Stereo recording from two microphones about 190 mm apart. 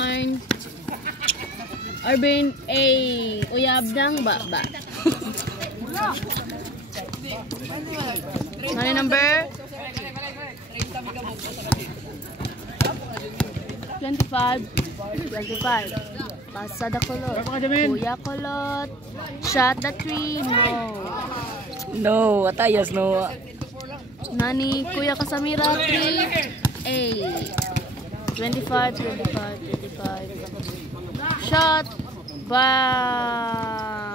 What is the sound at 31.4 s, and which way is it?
Speech, 20° left (ahead or behind).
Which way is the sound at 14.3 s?
30° left (ahead or behind).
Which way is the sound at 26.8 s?
65° left (ahead or behind).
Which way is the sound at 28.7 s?
20° left (ahead or behind).